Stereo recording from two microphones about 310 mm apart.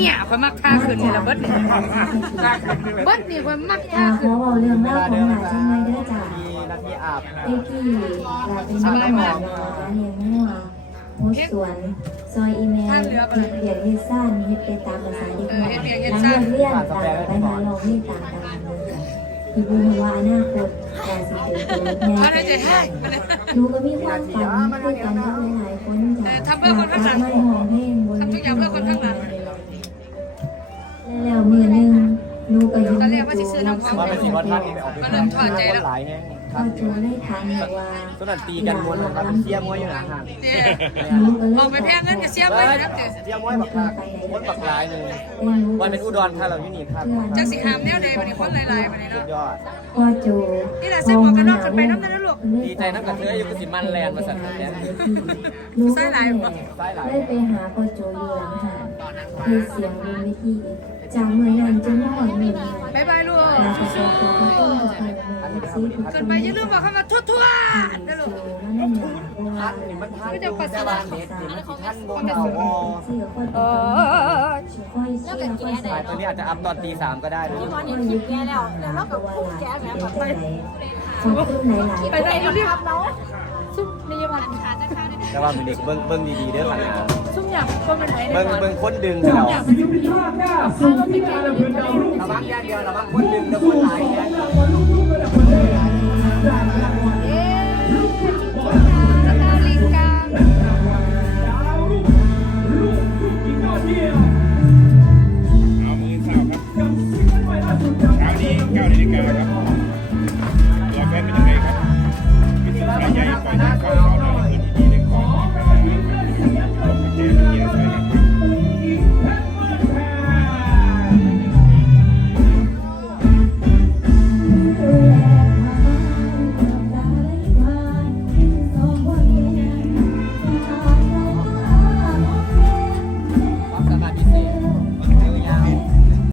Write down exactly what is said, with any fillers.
เนี่ยคอยมักท่าขึ้นนี่ละเบิดนี่เบิดนี่คอยมักท่าขึ้นเขาเอาเรื่องเล่าของหลานจังไงได้จ้ะนาทีอาบเด็กกี่เป็นช่วงหมอกเลี้ยงงัวโพสสวนซอยอีเมลเรียนเฮซ่านี่เป็นตามภาษาเด็กน้อยหลังเรียนต่างไปหาลองเรียนต่างกันคือบุญว่าหน้าคนการสิเกิดเป็นแง่ดูก็มีความฝันด้วยกันทั้งหลายคนจากไม่หอมแห้งบนทุกอย่างเพื่อคนข้างหลังแล้วมือหนึ่งดูก็ยังตอนแรกว่าจะซื้อน้ำหอมก็เริ่มถอดใจแล้วก็จูได้ทานว่าก็ตัดตีกันม้วนมาเป็นเสี้ยม้วยอยู่หลังห่างมองไปแพงเงินกับเสี้ยม้วยนะเจ๊เสี้ยม้วยแบบม้วนปักลายเลยวันเป็นอุดรค่ะเราที่นี่ครับจากสิหามแนวเดย์วันนี้คนลายๆวันนี้เนาะยอดก็จูนี่แหละเส้นหมอกกันนอกกันไปน้ำนั้นนะลูกดีใจน้ำกับเธออยู่กับสิมันแลนมาสั่นแลนไส้ลายได้ไปหาก็จูอยู่หลังห่างคือเสียงบนเวทีจากเมื่อนั้นจนหมดเงินบายบายลูกเกินไปอย่าลืมบอกคำว่าทั่วๆนะลูกท่านนี่มันท่านดูแต่ว่าเน็ตนี่มันท่านโมเดลเออแล้วเป็นแก่ได้ตัวนี้อาจจะอัพตอนตีสามก็ได้ที่วันนี้คิดแก่แล้วแล้วก็พุ่งแก่แบบไปไปได้เรียบเนาะซุ่มในวันขาจะเข้าได้แต่ว่าเป็นเด็กเบิ้งเบิ้งดีๆเด้อค่ะนะซุ่มอยากคนเป็นไทยเบิ้งเบิ้งคนดึงเราระวังยาเดียวระวังคนดึงแล้วคนหลายเนี่ย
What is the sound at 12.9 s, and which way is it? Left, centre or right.
Speech, left.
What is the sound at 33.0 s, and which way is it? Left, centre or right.
A woman's voice, left.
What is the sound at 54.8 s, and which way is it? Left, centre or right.
Speech, left.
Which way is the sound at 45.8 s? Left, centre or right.
Centre.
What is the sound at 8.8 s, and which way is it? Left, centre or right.
A woman's voice, left.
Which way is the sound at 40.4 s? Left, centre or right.
Left.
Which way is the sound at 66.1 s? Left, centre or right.
Left.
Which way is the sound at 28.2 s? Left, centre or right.
Left.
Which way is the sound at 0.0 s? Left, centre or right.
Left.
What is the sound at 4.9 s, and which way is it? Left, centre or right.
A man's voice, centre.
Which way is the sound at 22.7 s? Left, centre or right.
Left.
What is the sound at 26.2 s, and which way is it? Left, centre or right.
Speech, left.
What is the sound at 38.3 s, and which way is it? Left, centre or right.
Speech, centre.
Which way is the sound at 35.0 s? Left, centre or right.
Left.